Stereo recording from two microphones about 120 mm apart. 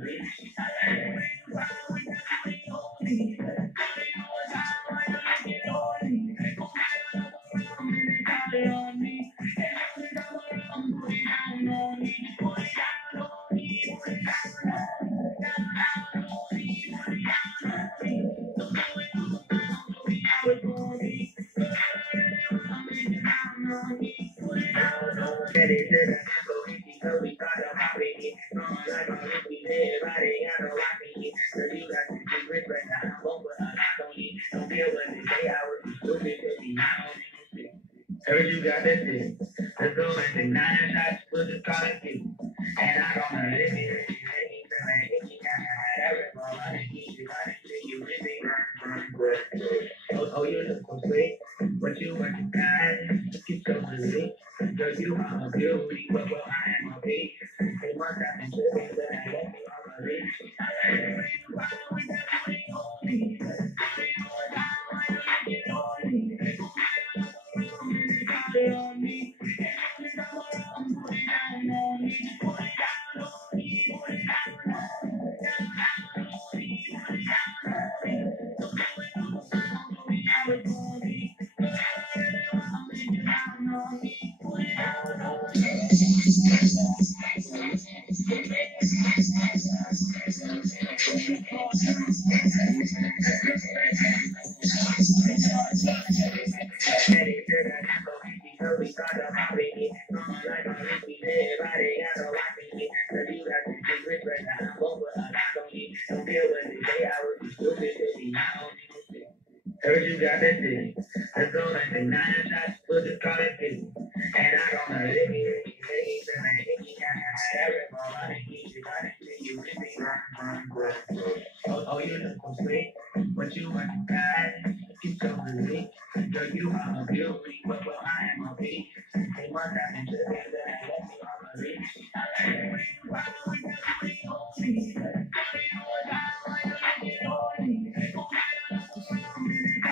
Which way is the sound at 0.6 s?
15° left (ahead or behind).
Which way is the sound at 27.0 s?
25° left (ahead or behind).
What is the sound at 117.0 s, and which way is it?
Music, 15° left (ahead or behind).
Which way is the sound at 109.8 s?
20° left (ahead or behind).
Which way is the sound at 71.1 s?
15° left (ahead or behind).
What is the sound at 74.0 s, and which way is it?
Music, 25° left (ahead or behind).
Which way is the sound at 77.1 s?
25° left (ahead or behind).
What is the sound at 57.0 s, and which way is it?
Music, 25° left (ahead or behind).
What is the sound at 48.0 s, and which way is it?
Music, 20° left (ahead or behind).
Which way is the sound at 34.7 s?
25° left (ahead or behind).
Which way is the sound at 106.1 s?
20° left (ahead or behind).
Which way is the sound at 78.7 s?
15° left (ahead or behind).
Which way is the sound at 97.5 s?
20° left (ahead or behind).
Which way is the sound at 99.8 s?
10° left (ahead or behind).